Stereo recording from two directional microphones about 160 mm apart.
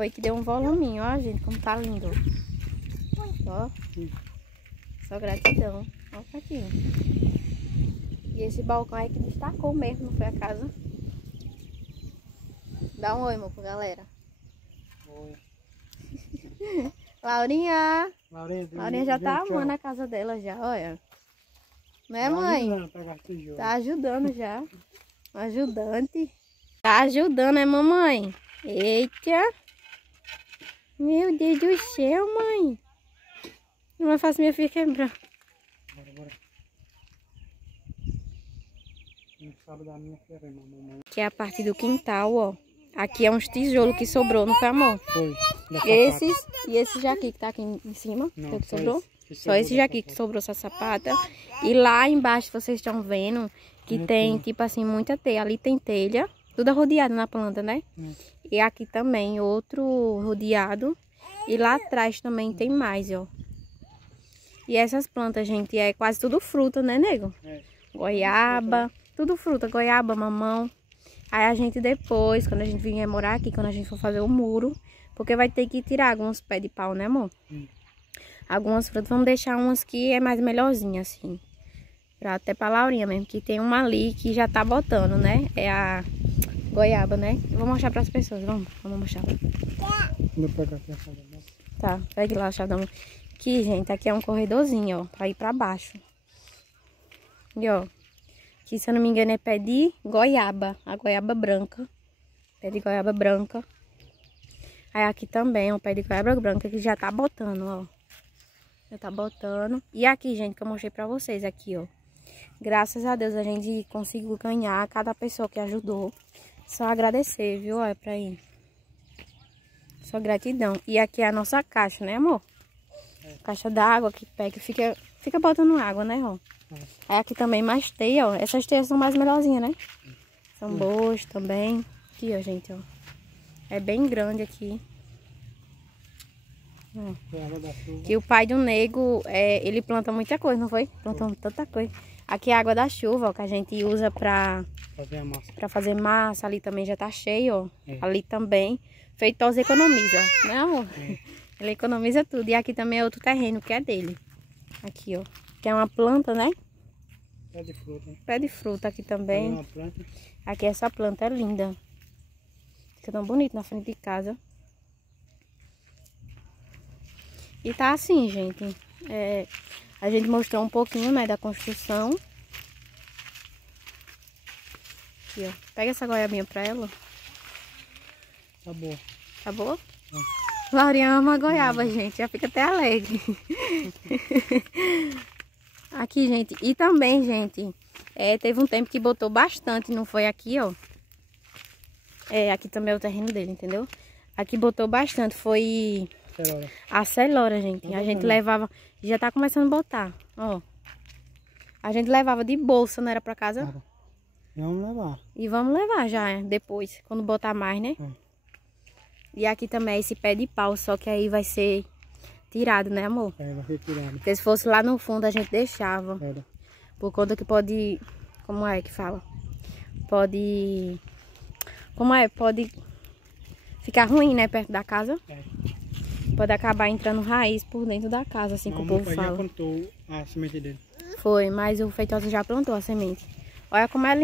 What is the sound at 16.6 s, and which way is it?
A child's voice, 20° right (ahead or behind).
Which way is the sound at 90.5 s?
30° right (ahead or behind).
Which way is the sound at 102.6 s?
10° left (ahead or behind).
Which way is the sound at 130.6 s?
5° left (ahead or behind).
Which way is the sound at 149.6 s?
90° left.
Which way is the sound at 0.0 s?
10° right (ahead or behind).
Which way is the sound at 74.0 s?
10° left (ahead or behind).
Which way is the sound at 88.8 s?
5° left (ahead or behind).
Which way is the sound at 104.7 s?
10° left (ahead or behind).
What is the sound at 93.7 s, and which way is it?
Speech, 15° left (ahead or behind).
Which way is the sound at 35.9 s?
35° right (ahead or behind).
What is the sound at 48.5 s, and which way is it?
Speech, 40° left (ahead or behind).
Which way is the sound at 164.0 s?
10° left (ahead or behind).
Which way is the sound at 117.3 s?
10° left (ahead or behind).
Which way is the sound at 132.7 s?
10° left (ahead or behind).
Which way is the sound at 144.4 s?
30° left (ahead or behind).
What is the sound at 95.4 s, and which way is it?
Speech, 15° left (ahead or behind).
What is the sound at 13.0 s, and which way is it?
Speech, 20° right (ahead or behind).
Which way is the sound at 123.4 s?
10° left (ahead or behind).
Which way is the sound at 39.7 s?
5° right (ahead or behind).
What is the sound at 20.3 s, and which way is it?
Speech, 15° right (ahead or behind).